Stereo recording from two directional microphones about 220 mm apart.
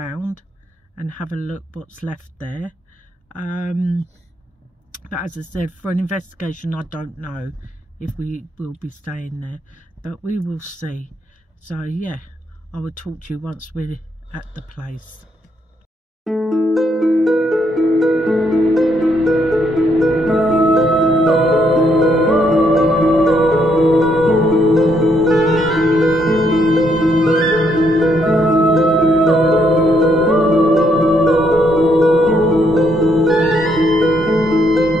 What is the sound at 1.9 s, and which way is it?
Speech, 35° left (ahead or behind).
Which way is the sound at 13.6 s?
35° left (ahead or behind).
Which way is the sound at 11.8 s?
35° left (ahead or behind).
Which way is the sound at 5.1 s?
35° left (ahead or behind).